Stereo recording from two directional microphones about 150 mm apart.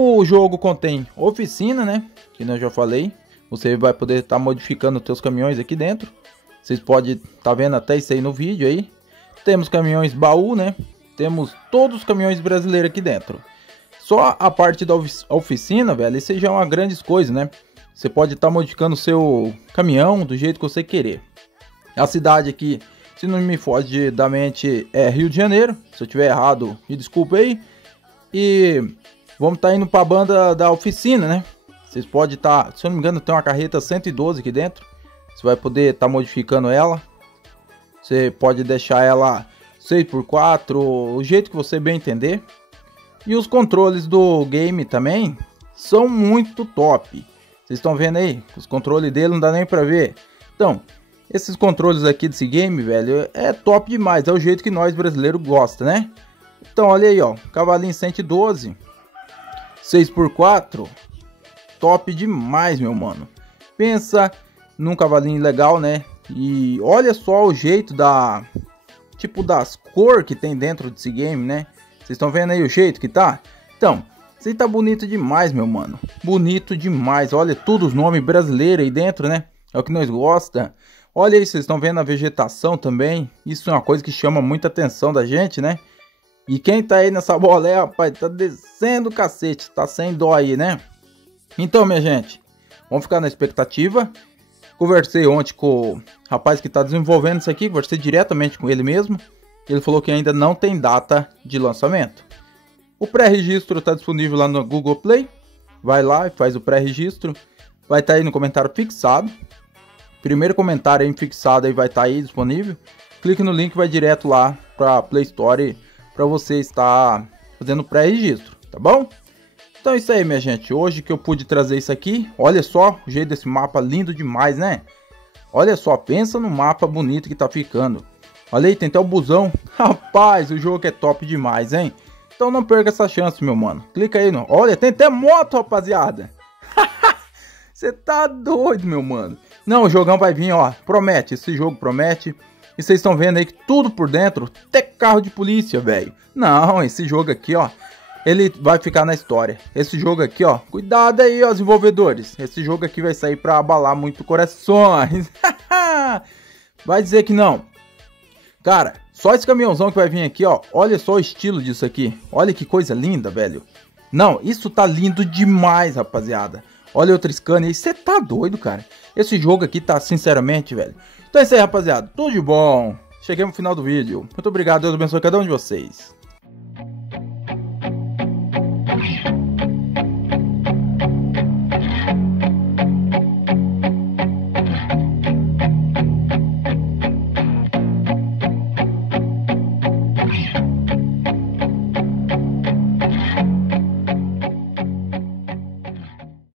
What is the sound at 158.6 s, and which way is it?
Speech, 30° right (ahead or behind).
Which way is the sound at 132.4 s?
25° right (ahead or behind).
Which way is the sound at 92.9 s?
30° right (ahead or behind).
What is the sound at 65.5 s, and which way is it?
Speech, 30° right (ahead or behind).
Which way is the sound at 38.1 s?
35° right (ahead or behind).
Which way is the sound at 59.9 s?
35° right (ahead or behind).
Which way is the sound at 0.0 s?
40° right (ahead or behind).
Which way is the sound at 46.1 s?
25° right (ahead or behind).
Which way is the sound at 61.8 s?
30° right (ahead or behind).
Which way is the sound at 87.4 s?
35° right (ahead or behind).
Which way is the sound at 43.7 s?
30° right (ahead or behind).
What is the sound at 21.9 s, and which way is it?
Speech, 35° right (ahead or behind).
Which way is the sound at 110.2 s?
35° right (ahead or behind).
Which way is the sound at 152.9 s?
25° right (ahead or behind).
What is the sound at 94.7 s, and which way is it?
Speech, 25° right (ahead or behind).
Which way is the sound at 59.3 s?
Centre (ahead or behind).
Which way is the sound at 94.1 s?
Centre (ahead or behind).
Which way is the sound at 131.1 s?
30° right (ahead or behind).